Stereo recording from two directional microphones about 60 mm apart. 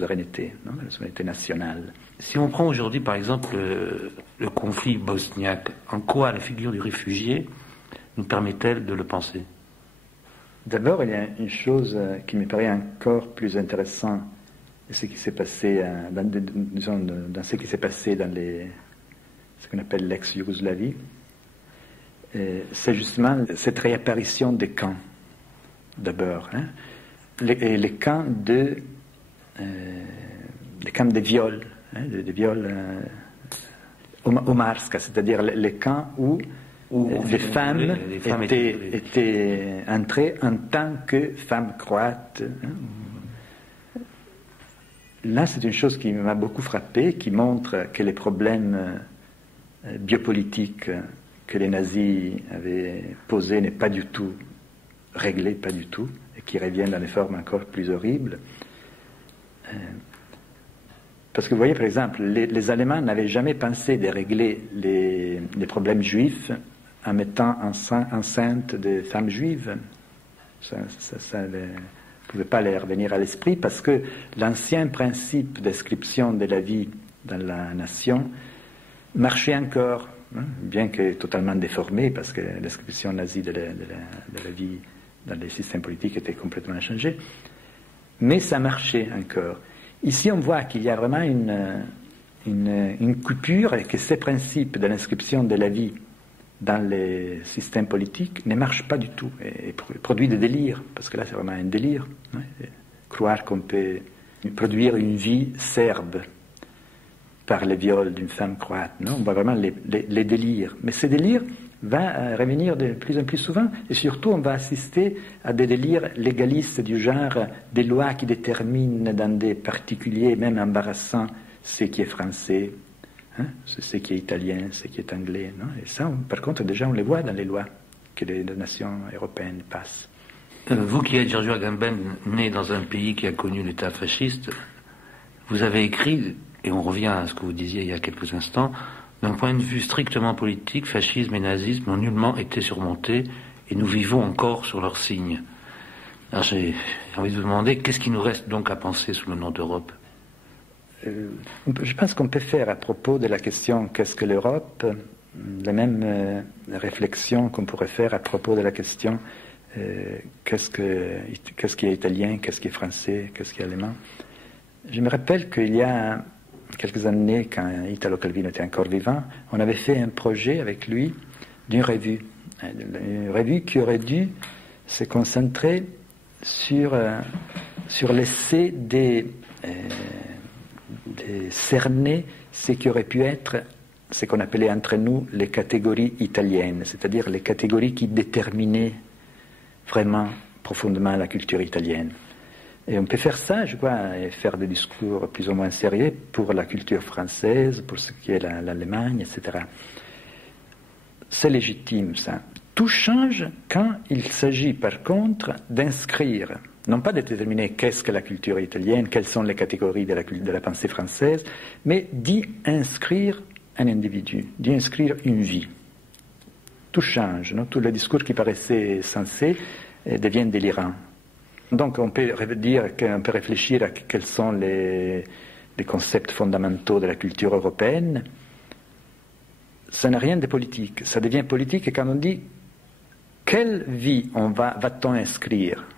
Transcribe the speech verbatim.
souveraineté, non, la souveraineté nationale. Si on prend aujourd'hui, par exemple, le, le conflit bosniaque, en quoi la figure du réfugié nous permet-elle de le penser? D'abord, il y a une chose qui me paraît encore plus intéressante, ce qui s'est passé dans, disons, dans ce qui s'est passé dans les, ce qu'on appelle l'ex-Yougoslavie, c'est justement cette réapparition des camps, d'abord, hein, les, les camps de euh, les camps de viol, hein, de, de viol euh, omarska, c'est-à-dire les, les camps où Où les femmes, les femmes étaient, étaient, étaient entrées en tant que femmes croates. Là, c'est une chose qui m'a beaucoup frappé, qui montre que les problèmes biopolitiques que les nazis avaient posés n'est pas du tout réglé, pas du tout, et qui reviennent dans des formes encore plus horribles. Parce que vous voyez, par exemple, les, les Allemands n'avaient jamais pensé de régler les, les problèmes juifs en mettant enceinte des femmes juives. Ça ne pouvait pas leur venir à l'esprit, parce que l'ancien principe d'inscription de la vie dans la nation marchait encore, hein, bien que totalement déformé, parce que l'inscription nazie de la, de, la, de la vie dans les systèmes politiques était complètement changée. Mais ça marchait encore. Ici, on voit qu'il y a vraiment une, une, une coupure et que ces principes de l'inscription de la vie dans les systèmes politiques ne marchent pas du tout et, et produit des délires, parce que là, c'est vraiment un délire. Hein, croire qu'on peut produire une vie serbe par le viol d'une femme croate. Non, on voit vraiment les, les, les délires. Mais ces délires vont revenir de plus en plus souvent, et surtout on va assister à des délires légalistes du genre des lois qui déterminent dans des particuliers, même embarrassants, ce qui est français, hein, ce qui est italien, ce qui est anglais. Non, et ça, on, par contre, déjà on les voit dans les lois que les, les nations européennes passent. Vous qui êtes Giorgio Agamben, né dans un pays qui a connu l'État fasciste, vous avez écrit, et on revient à ce que vous disiez il y a quelques instants, d'un point de vue strictement politique, fascisme et nazisme n'ont nullement été surmontés et nous vivons encore sur leurs signes. Alors j'ai envie de vous demander, qu'est-ce qui nous reste donc à penser sous le nom d'Europe? euh, Je pense qu'on peut faire à propos de la question qu'est-ce que l'Europe, la même euh, réflexion qu'on pourrait faire à propos de la question euh, qu'est-ce que, qu'est-ce qui est italien, qu'est-ce qui est français, qu'est-ce qui est allemand. Je me rappelle qu'il y a quelques années, quand Italo Calvino était encore vivant, on avait fait un projet avec lui d'une revue. Une revue qui aurait dû se concentrer sur, euh, sur l'essai de, euh, de cerner ce qui aurait pu être ce qu'on appelait entre nous les catégories italiennes, c'est-à-dire les catégories qui déterminaient vraiment profondément la culture italienne. Et on peut faire ça, je crois, et faire des discours plus ou moins sérieux pour la culture française, pour ce qui est la, l'Allemagne, et cetera. C'est légitime, ça. Tout change quand il s'agit, par contre, d'inscrire, non pas de déterminer qu'est-ce que la culture italienne, quelles sont les catégories de la, de la pensée française, mais d'y inscrire un individu, d'y inscrire une vie. Tout change, non? Tout le discours qui paraissait sensé eh, devient délirant. Donc on peut dire, on peut réfléchir à quels sont les, les concepts fondamentaux de la culture européenne. Ça n'a rien de politique. Ça devient politique quand on dit quelle vie on va, va-t-on inscrire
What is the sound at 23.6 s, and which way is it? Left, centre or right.
Speech, left.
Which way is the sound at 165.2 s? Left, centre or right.
Left.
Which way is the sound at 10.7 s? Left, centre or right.
Left.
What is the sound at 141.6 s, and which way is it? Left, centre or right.
Speech, left.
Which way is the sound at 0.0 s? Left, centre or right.
Left.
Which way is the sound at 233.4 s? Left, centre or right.
Left.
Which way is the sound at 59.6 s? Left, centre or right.
Left.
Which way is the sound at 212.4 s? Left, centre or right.
Left.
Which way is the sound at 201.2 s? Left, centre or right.
Left.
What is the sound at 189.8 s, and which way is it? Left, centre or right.
Speech, left.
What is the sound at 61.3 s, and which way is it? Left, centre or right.
Speech, left.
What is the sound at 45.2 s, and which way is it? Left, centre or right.
Speech, left.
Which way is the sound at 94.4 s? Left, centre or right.
Left.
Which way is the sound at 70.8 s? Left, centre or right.
Left.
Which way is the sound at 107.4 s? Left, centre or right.
Left.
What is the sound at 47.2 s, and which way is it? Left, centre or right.
Speech, left.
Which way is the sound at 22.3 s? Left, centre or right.
Left.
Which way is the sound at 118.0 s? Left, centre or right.
Left.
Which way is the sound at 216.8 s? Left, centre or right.
Left.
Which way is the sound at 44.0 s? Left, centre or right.
Left.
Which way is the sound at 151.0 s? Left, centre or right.
Left.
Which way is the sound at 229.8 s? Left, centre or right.
Left.